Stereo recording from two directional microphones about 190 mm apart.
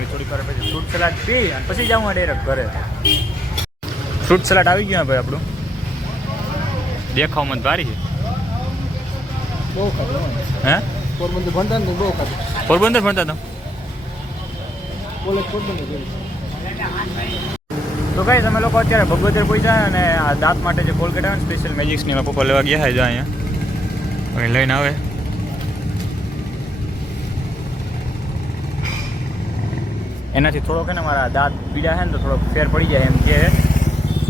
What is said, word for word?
થોડીક વાર પછી ફ્રૂટ સલાડ પી અને પછી જાઉં ડાયરેક્ટ ઘરે. ફ્રૂટ સલાડ આવી ગયું ભાઈ આપણું. દેખાવમાં ભારી છે. બહુ ખાધું હે? પોરબંદર ભણતા ને બહુ ખાધું. પોરબંદર ભણતા તો કોલેજ પોરબંદર. તો કઈ તમે લોકો અત્યારે ભગવતર પહોંચ્યા અને આ દાંત માટે જે કોલગેટ આવે ને સ્પેશિયલ મેજિક્સની એમાં પપ્પા લેવા ગયા છે જો અહીંયા લઈને આવે. એનાથી થોડોક ને મારા દાંત પીડા છે ને તો થોડોક ફેર પડી જાય એમ કે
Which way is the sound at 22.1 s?
Centre (ahead or behind).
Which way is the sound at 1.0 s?
15° left (ahead or behind).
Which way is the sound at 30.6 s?
25° left (ahead or behind).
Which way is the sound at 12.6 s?
10° left (ahead or behind).